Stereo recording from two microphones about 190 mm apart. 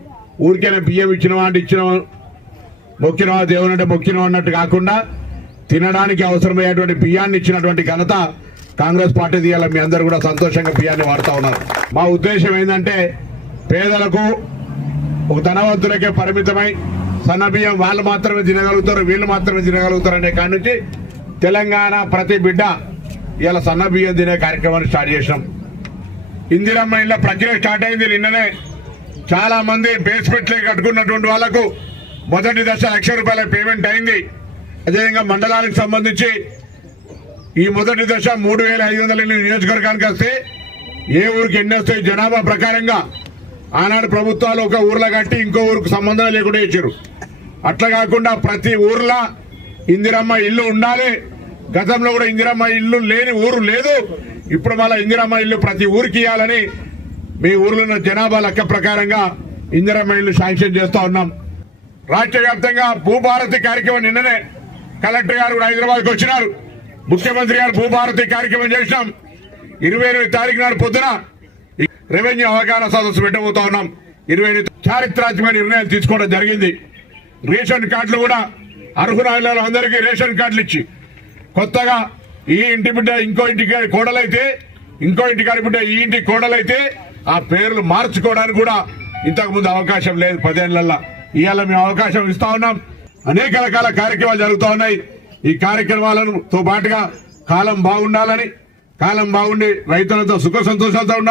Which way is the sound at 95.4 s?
65° right (ahead or behind).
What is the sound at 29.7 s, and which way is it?
A man's voice, 65° right (ahead or behind).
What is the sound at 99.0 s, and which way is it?
A man's voice, 65° right (ahead or behind).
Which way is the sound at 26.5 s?
65° right (ahead or behind).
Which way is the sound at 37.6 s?
90° right.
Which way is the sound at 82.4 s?
65° right (ahead or behind).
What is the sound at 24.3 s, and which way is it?
A man's voice, 50° right (ahead or behind).